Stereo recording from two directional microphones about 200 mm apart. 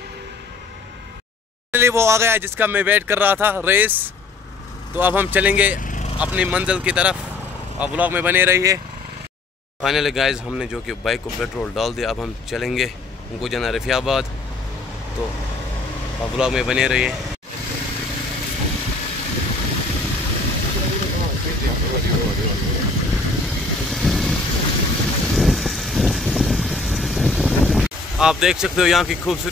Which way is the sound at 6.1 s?
5° right (ahead or behind).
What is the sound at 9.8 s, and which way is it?
Speech, centre (ahead or behind).